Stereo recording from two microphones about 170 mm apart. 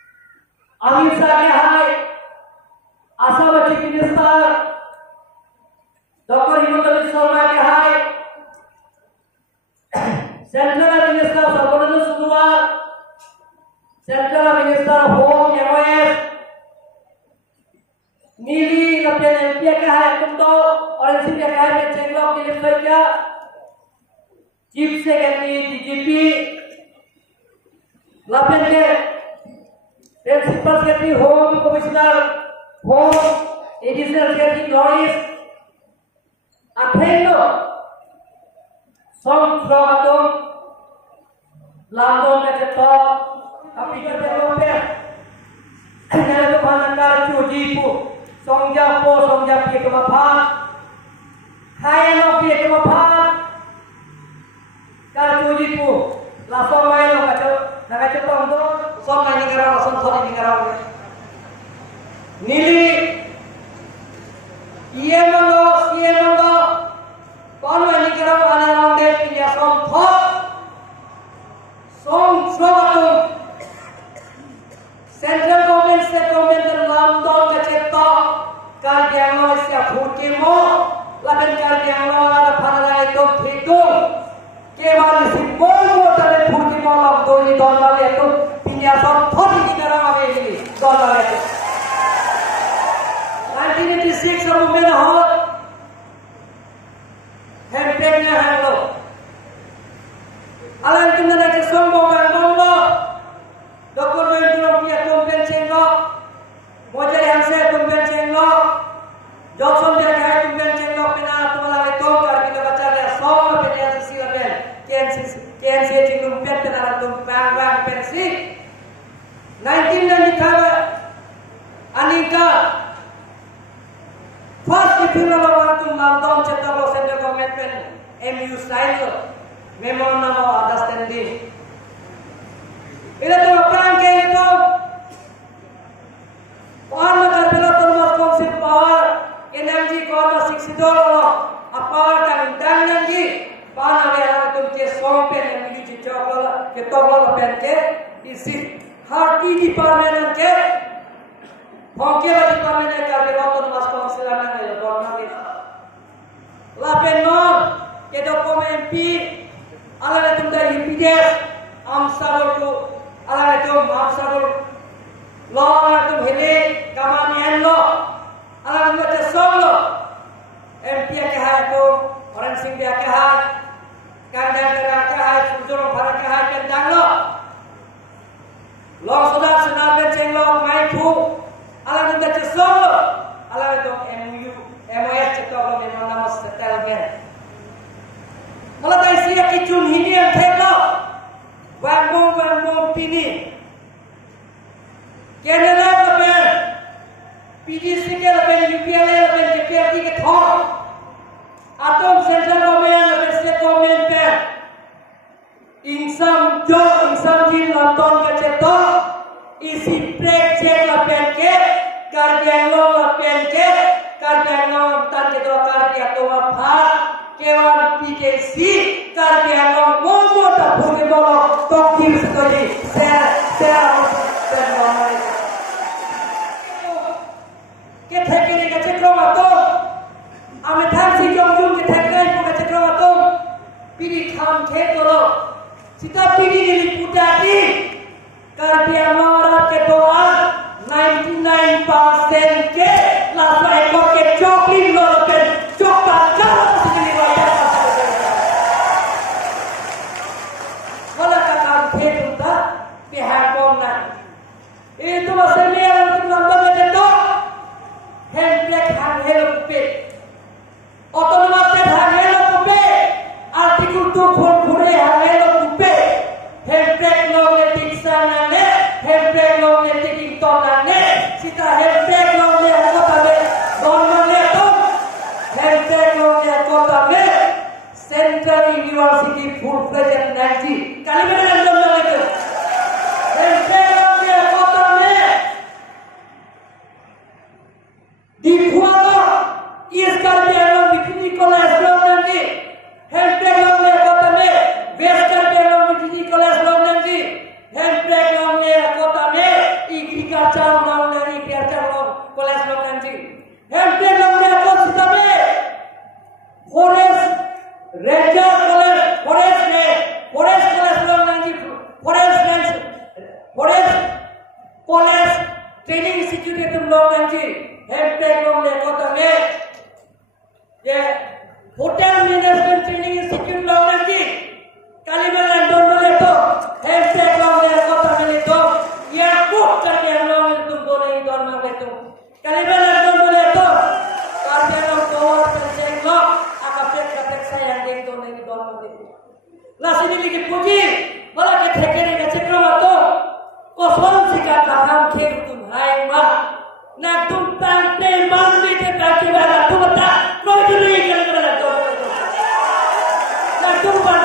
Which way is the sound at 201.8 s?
20° left (ahead or behind).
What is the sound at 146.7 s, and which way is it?
Speech, 20° left (ahead or behind).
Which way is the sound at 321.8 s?
25° left (ahead or behind).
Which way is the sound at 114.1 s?
20° left (ahead or behind).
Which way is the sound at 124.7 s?
20° left (ahead or behind).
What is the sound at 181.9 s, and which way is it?
A man's voice, 20° left (ahead or behind).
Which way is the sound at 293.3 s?
25° left (ahead or behind).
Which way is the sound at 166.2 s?
20° left (ahead or behind).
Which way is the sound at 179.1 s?
20° left (ahead or behind).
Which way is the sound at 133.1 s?
20° left (ahead or behind).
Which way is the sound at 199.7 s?
20° left (ahead or behind).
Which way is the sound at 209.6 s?
20° left (ahead or behind).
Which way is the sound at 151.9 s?
20° left (ahead or behind).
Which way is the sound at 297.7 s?
20° left (ahead or behind).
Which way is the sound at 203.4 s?
20° left (ahead or behind).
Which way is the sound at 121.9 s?
20° left (ahead or behind).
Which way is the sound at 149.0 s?
20° left (ahead or behind).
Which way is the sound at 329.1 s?
25° left (ahead or behind).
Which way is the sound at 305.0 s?
20° left (ahead or behind).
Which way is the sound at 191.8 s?
20° left (ahead or behind).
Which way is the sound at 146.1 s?
20° left (ahead or behind).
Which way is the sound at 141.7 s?
20° left (ahead or behind).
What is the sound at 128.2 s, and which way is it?
Speech, 20° left (ahead or behind).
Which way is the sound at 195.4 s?
20° left (ahead or behind).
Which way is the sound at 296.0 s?
20° left (ahead or behind).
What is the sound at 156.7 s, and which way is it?
Chant, 20° left (ahead or behind).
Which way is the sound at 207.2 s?
20° left (ahead or behind).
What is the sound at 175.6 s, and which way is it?
Speech, 20° left (ahead or behind).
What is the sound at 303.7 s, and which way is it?
Battle cry, 25° left (ahead or behind).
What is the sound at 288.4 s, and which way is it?
Child singing, 20° left (ahead or behind).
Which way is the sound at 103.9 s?
20° left (ahead or behind).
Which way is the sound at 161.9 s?
20° left (ahead or behind).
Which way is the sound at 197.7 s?
20° left (ahead or behind).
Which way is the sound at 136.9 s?
20° left (ahead or behind).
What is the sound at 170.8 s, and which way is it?
Speech, 20° left (ahead or behind).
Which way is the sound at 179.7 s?
20° left (ahead or behind).